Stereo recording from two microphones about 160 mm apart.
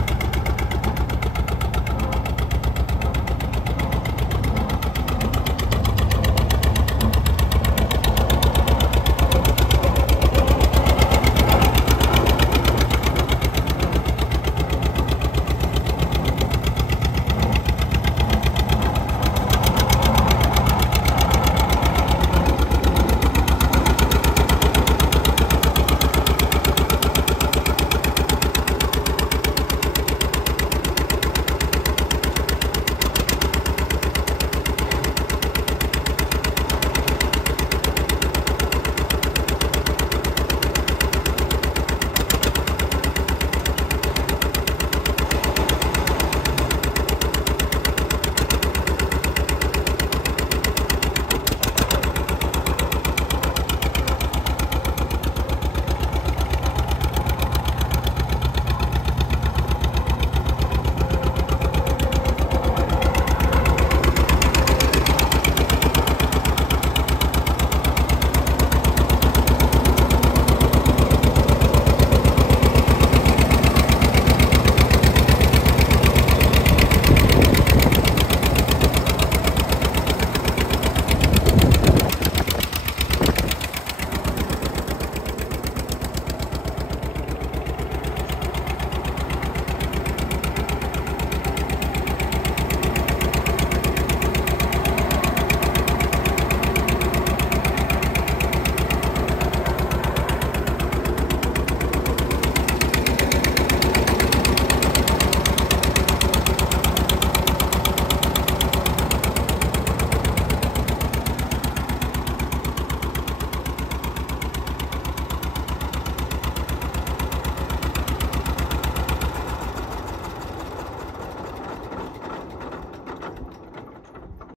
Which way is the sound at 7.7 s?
40° left (ahead or behind).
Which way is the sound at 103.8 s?
80° left.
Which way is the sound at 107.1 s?
40° left (ahead or behind).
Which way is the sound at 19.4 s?
45° left (ahead or behind).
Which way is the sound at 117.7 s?
45° left (ahead or behind).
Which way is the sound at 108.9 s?
Centre (ahead or behind).